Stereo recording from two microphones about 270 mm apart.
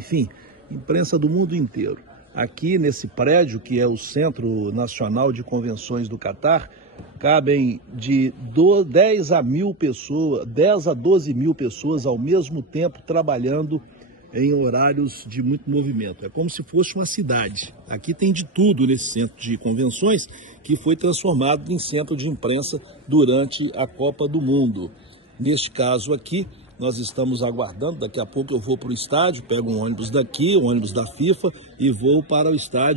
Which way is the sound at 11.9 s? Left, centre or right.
Right.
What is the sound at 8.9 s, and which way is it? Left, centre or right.
A man's voice, right.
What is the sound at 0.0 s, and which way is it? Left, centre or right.
A man's voice, right.